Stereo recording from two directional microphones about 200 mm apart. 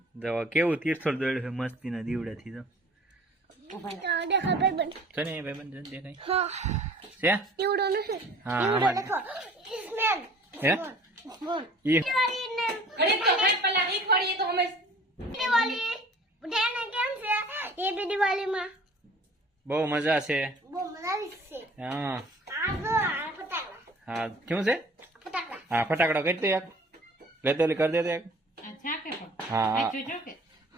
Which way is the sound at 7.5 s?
55° right (ahead or behind).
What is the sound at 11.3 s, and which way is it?
Speech, 20° right (ahead or behind).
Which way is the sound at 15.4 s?
Centre (ahead or behind).